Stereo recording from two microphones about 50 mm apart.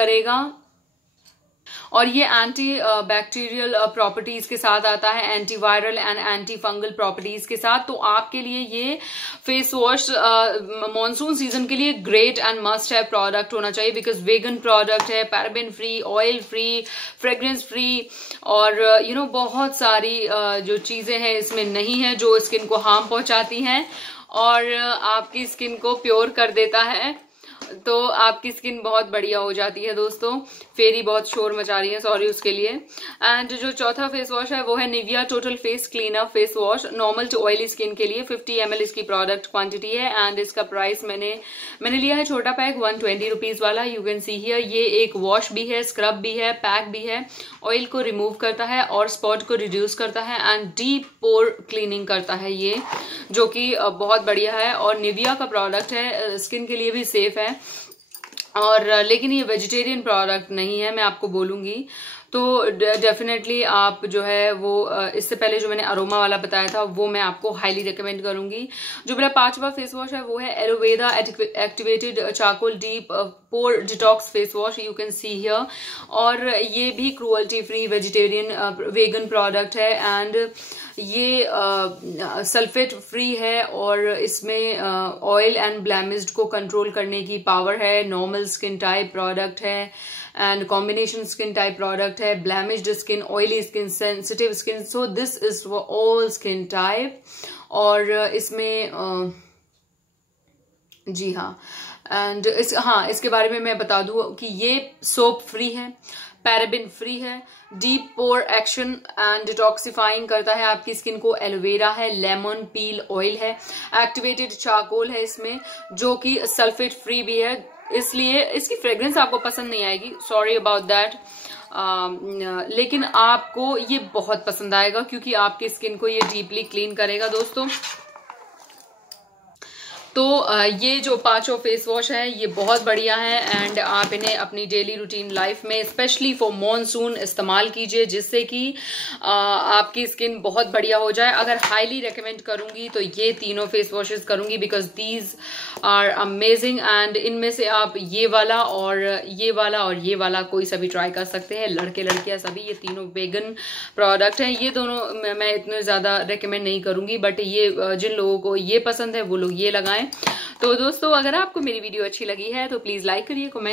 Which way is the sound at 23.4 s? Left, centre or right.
Left.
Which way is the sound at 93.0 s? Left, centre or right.
Left.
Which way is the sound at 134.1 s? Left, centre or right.
Left.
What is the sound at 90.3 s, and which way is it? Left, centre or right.
Speech, left.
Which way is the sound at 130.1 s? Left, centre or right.
Centre.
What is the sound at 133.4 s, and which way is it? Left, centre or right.
Music, centre.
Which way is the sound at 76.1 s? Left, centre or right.
Left.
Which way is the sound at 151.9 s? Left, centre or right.
Left.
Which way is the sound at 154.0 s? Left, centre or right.
Left.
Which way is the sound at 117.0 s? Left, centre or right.
Left.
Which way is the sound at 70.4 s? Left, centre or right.
Left.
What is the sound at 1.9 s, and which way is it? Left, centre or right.
Speech, left.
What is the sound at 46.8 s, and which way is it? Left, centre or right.
Speech, centre.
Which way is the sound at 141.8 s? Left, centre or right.
Centre.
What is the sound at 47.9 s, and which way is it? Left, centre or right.
Speech, left.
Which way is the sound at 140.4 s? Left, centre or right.
Left.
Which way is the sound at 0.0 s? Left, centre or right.
Left.